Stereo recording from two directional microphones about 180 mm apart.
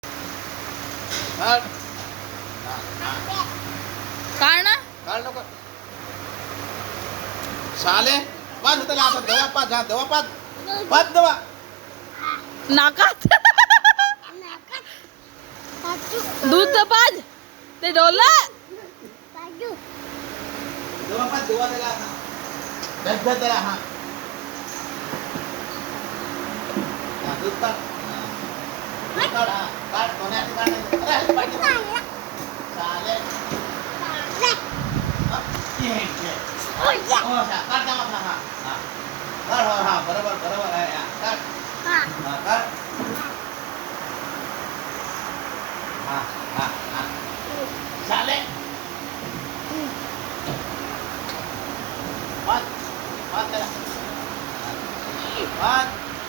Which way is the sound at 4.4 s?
10° right (ahead or behind).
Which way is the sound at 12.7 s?
20° right (ahead or behind).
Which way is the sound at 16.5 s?
25° right (ahead or behind).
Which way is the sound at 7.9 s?
15° left (ahead or behind).